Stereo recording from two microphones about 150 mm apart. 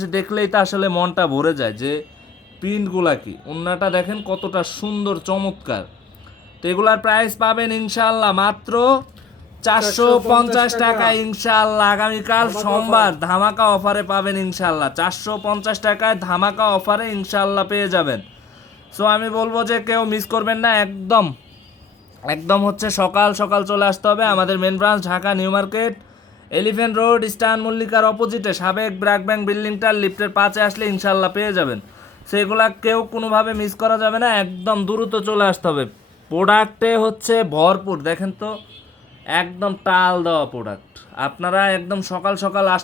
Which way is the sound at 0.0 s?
20° left (ahead or behind).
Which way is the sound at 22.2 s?
20° left (ahead or behind).